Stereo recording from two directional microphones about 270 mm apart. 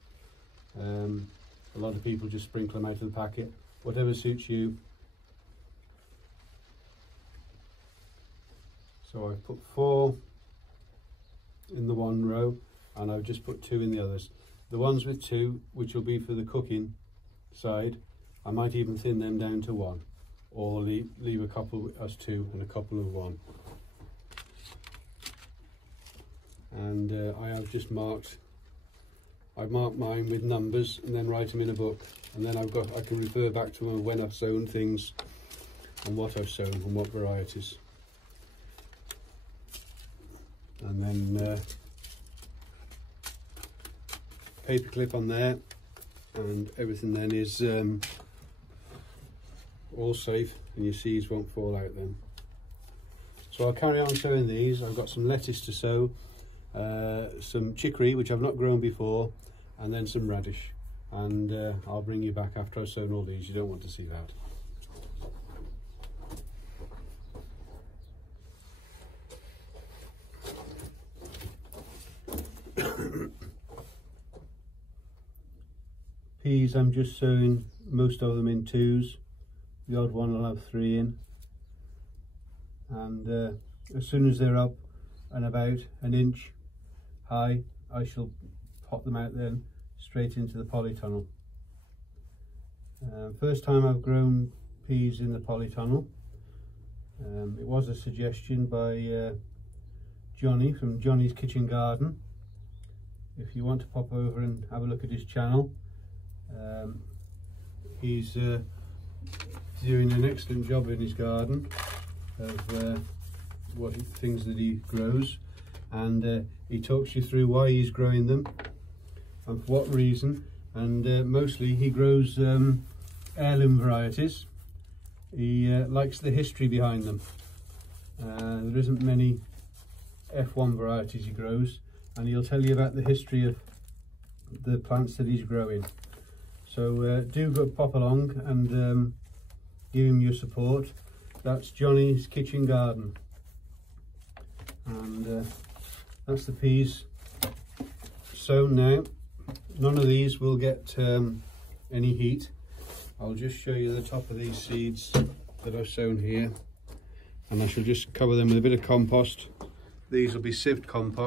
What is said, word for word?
Um, a lot of people just sprinkle them out of the packet, whatever suits you. So I've put four in the one row and I've just put two in the others. The ones with two, which will be for the cooking side, I might even thin them down to one, or leave, leave a couple as two and a couple of one. And uh, I have just marked, I've marked mine with numbers and then write them in a book, and then I've got, I can refer back to them when I've sewn things and what I've sewn and what varieties. And then uh, paper clip on there, and everything then is um, all safe and your seeds won't fall out then. So I'll carry on sewing these. I've got some lettuce to sew, uh, some chicory which I've not grown before, and then some radish, and uh, I'll bring you back after I've sewn all these. You don't want to see that. Peas, I'm just sewing most of them in twos. The odd one will have three in, and uh, as soon as they're up and about an inch high, I shall pop them out then straight into the polytunnel. Uh, first time I've grown peas in the polytunnel. Um, it was a suggestion by uh, Johnny from Johnny's Kitchen Garden. If you want to pop over and have a look at his channel, um, he's uh, doing an excellent job in his garden of uh, what things that he grows, and uh, he talks you through why he's growing them and for what reason. And uh, mostly he grows um, heirloom varieties. He uh, likes the history behind them. Uh, there isn't many F one varieties he grows, and he'll tell you about the history of the plants that he's growing. So uh, do go pop along and um, give him your support. That's Johnny's Kitchen Garden, and uh, that's the peas sown now. None of these will get um, any heat. I'll just show you the top of these seeds that I've sown here, and I shall just cover them with a bit of compost. These will be sieved compost.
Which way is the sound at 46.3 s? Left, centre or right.
Left.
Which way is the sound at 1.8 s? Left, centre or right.
Centre.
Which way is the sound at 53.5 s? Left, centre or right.
Left.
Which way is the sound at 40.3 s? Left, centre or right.
Left.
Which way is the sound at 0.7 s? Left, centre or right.
Centre.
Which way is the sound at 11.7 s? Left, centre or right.
Centre.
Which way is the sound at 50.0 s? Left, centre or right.
Left.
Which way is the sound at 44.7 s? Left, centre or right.
Left.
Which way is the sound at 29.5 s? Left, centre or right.
Left.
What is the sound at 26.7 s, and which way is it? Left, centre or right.
Speech, left.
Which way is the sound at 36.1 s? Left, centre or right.
Left.